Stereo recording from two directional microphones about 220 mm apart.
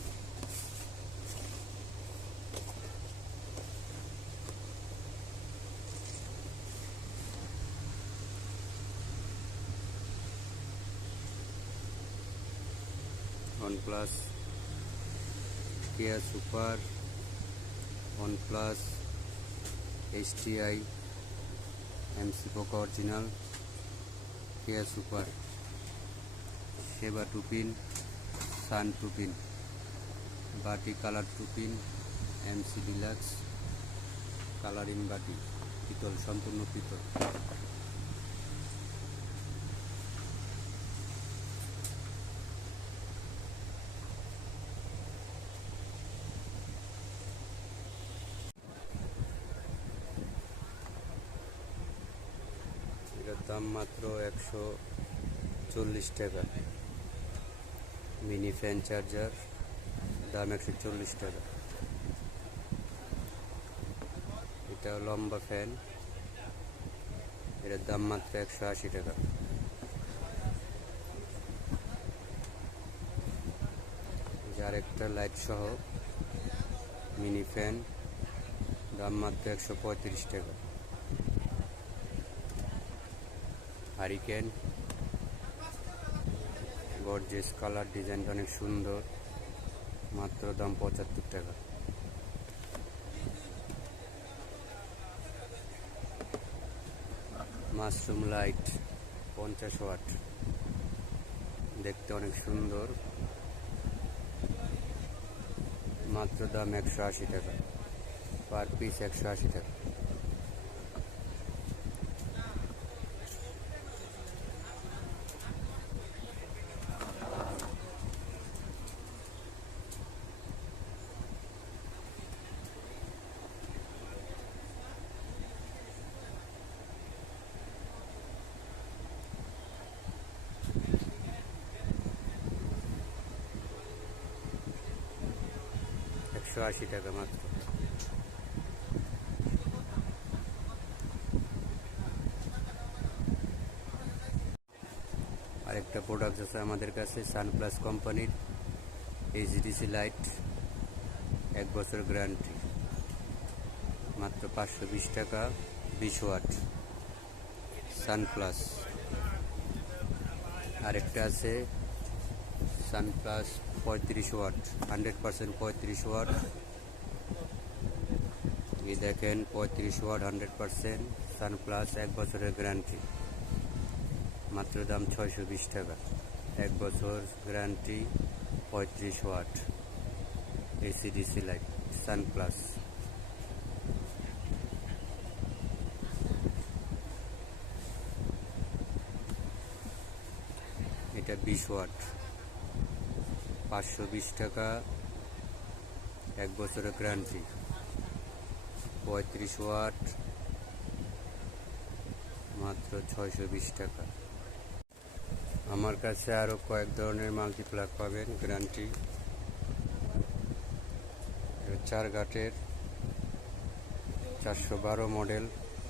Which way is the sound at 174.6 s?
10° left (ahead or behind).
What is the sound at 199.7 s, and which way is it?
Speech, 15° left (ahead or behind).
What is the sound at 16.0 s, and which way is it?
Speech, 15° left (ahead or behind).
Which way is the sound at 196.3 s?
10° left (ahead or behind).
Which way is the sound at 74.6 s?
15° left (ahead or behind).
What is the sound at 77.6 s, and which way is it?
Speech, 15° left (ahead or behind).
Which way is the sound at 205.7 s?
10° left (ahead or behind).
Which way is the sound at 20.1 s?
15° left (ahead or behind).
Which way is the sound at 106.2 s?
10° left (ahead or behind).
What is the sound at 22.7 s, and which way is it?
Speech, 15° left (ahead or behind).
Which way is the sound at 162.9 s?
Centre (ahead or behind).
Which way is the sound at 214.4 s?
10° left (ahead or behind).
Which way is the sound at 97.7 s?
5° left (ahead or behind).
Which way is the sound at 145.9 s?
10° left (ahead or behind).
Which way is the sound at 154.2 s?
10° left (ahead or behind).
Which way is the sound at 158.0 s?
15° left (ahead or behind).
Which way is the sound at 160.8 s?
15° left (ahead or behind).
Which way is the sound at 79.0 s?
15° left (ahead or behind).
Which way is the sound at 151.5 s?
10° left (ahead or behind).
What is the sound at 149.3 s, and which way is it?
Speech, 10° left (ahead or behind).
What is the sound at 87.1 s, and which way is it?
Speech, 10° left (ahead or behind).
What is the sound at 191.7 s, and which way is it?
Speech, 10° left (ahead or behind).